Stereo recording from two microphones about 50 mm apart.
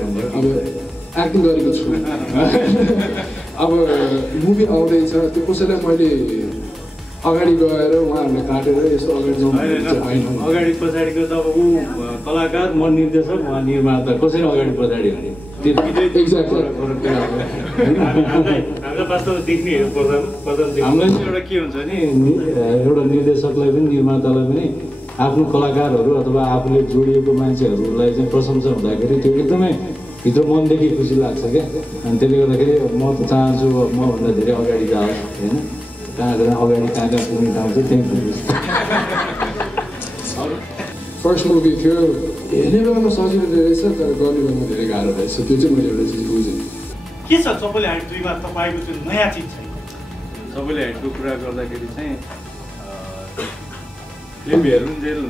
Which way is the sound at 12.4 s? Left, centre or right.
Centre.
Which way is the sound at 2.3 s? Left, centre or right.
Left.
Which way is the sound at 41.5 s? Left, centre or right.
Left.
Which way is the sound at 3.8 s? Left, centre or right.
Centre.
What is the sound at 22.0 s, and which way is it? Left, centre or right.
A man's voice, left.